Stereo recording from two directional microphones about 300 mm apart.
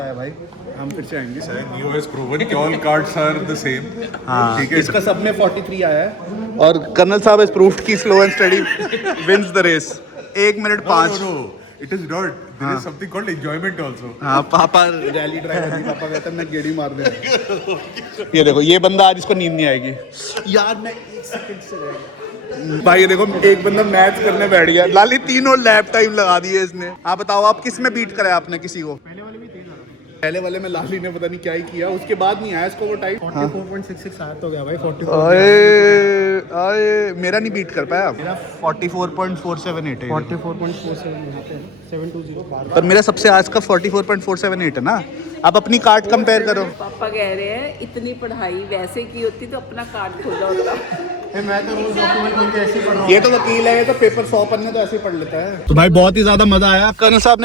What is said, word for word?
भाई हम फिर से आएंगे सर न्यू हैज प्रूवन कि all cards are the same. हाँ ठीक है, इसका सब में तैंतालीस आया है और कर्नल साहब हैज प्रूव्ड कि slow and study wins the race. एक मिनट पाँच। No it is not, there is something called enjoyment also. हां पापा रैली ड्राइवर नहीं, पापा कहते हैं मैं गेड़ी मार दे। ये देखो ये बंदा आज इसको नींद नहीं आएगी यार, मैं एक सेकंड से रह गया भाई। ये देखो एक बंदा मैच करने बैठ गया, लाली तीनों लैप टाइम लगा दिए इसने। आप बताओ आप किस में बीट करा आपने किसी को? पहले वाले भी तेज लगा, पहले वाले में लाली ने पता नहीं क्या ही किया, उसके बाद नहीं आया इसको वो टाइम। चौवालीस पॉइंट छह छह आया तो गया भाई। चौवालीस आए आए मेरा नहीं बीट कर पाया, मेरा चौवालीस पॉइंट चार सात आठ है। चौवालीस पॉइंट चार सात यहां पे सात दो शून्य पर मेरा सबसे आज का चौवालीस पॉइंट चार सात आठ है ना। आप अपनी कार्ड कंपेयर करो। पापा कह रहे हैं इतनी पढ़ाई वैसे की होती तो अपना कार्ड खोला होता। मैं तो रोज डॉक्यूमेंट खोल के ऐसे ही पढ़ रहा हूं। ये तो वकील है, ये तो पेपर सौ पन्ने तो ऐसे ही पढ़ लेता है। तो भाई बहुत ही ज्यादा मजा आया। कर्नल साहब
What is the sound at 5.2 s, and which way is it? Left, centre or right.
Speech, centre.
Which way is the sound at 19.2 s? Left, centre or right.
Left.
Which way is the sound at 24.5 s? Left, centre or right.
Centre.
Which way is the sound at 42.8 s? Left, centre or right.
Centre.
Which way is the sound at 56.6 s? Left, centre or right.
Centre.